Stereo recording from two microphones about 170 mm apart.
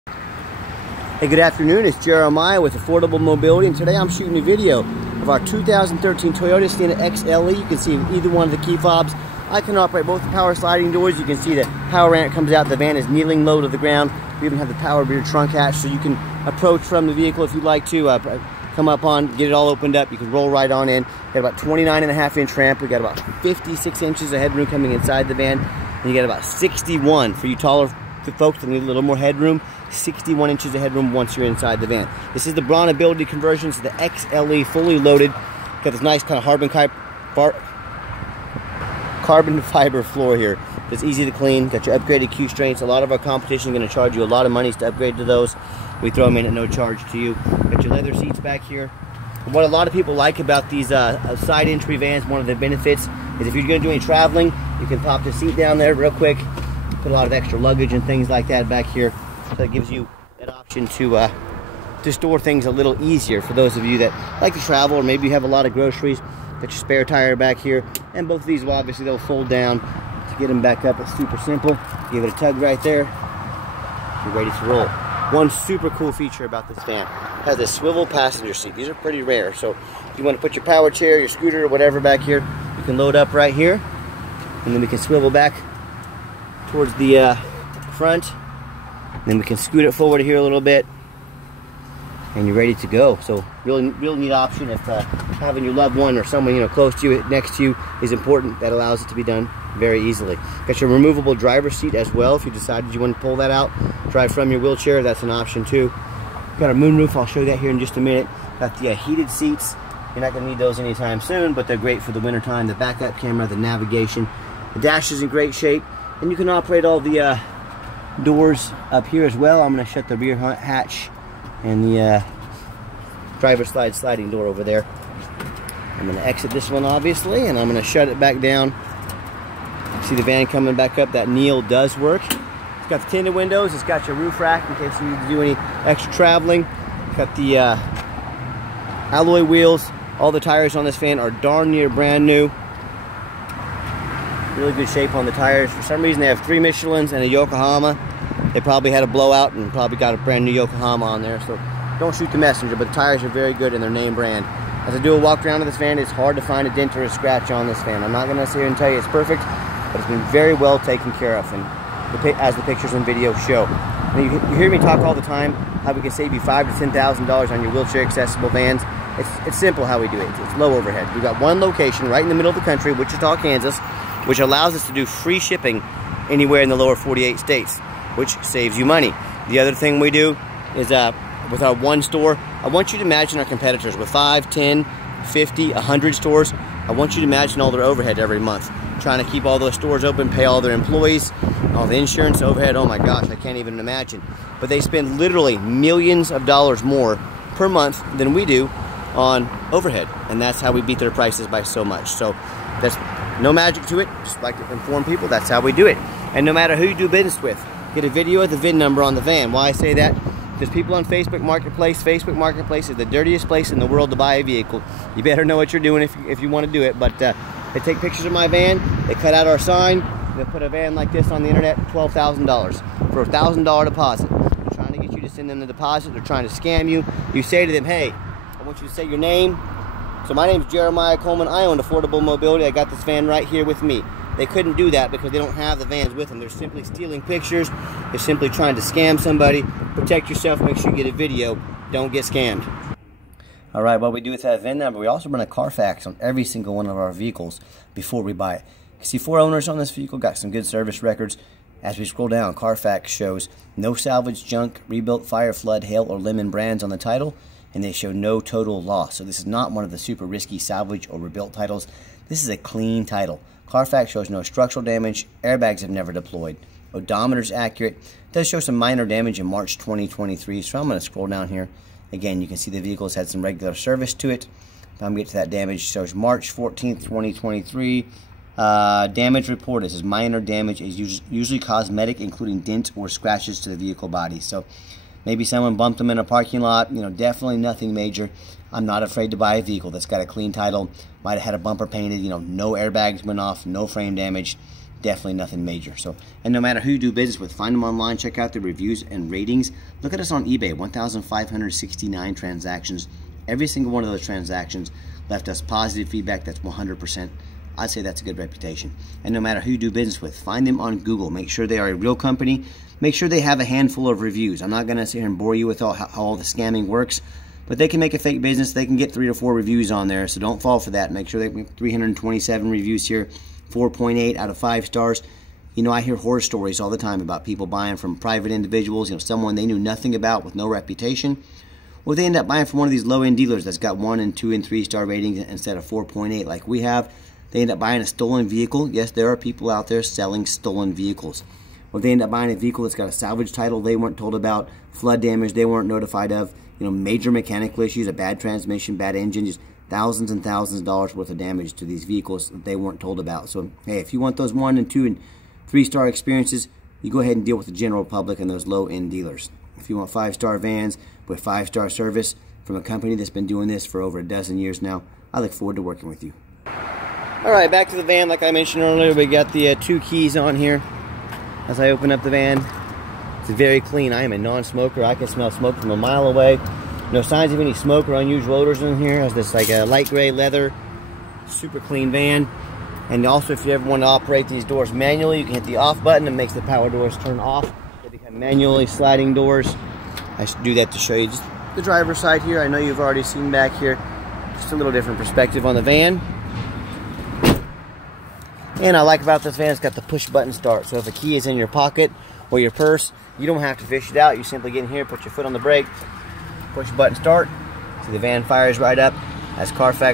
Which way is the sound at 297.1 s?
25° right (ahead or behind).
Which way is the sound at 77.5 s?
45° right (ahead or behind).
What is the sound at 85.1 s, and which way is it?
Speech, 65° right (ahead or behind).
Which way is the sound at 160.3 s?
20° right (ahead or behind).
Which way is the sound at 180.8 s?
35° left (ahead or behind).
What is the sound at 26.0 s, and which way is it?
Speech, 30° right (ahead or behind).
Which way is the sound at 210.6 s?
80° right.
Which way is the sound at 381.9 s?
50° right (ahead or behind).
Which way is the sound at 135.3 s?
35° right (ahead or behind).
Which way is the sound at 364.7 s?
30° right (ahead or behind).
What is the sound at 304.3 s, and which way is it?
Speech, 25° right (ahead or behind).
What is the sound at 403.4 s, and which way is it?
Speech, 5° right (ahead or behind).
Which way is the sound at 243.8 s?
30° right (ahead or behind).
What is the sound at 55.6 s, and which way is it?
Speech, 65° right (ahead or behind).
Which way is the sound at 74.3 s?
45° right (ahead or behind).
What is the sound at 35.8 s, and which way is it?
Speech, 40° right (ahead or behind).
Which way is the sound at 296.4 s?
35° right (ahead or behind).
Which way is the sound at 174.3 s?
5° left (ahead or behind).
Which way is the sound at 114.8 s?
20° right (ahead or behind).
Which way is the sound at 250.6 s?
40° right (ahead or behind).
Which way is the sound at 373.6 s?
65° right (ahead or behind).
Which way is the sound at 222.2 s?
55° right (ahead or behind).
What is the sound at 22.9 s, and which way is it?
Speech, 30° right (ahead or behind).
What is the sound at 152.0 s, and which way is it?
Speech, 20° right (ahead or behind).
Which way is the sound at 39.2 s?
25° right (ahead or behind).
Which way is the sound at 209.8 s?
65° right (ahead or behind).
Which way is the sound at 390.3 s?
55° right (ahead or behind).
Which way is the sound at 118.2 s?
55° right (ahead or behind).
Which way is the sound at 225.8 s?
60° right (ahead or behind).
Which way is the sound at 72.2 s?
45° right (ahead or behind).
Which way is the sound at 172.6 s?
20° right (ahead or behind).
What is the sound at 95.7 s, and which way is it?
Speech, 55° right (ahead or behind).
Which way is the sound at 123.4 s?
60° right (ahead or behind).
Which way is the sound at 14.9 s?
20° right (ahead or behind).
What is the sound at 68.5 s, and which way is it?
Speech, 70° right (ahead or behind).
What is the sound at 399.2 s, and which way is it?
Speech, 10° right (ahead or behind).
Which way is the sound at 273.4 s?
45° right (ahead or behind).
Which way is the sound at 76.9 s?
35° right (ahead or behind).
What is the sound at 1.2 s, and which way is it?
Speech, 15° right (ahead or behind).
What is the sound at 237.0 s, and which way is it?
Speech, 40° right (ahead or behind).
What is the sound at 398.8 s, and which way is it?
Speech, 25° right (ahead or behind).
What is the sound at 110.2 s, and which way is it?
Speech, 20° right (ahead or behind).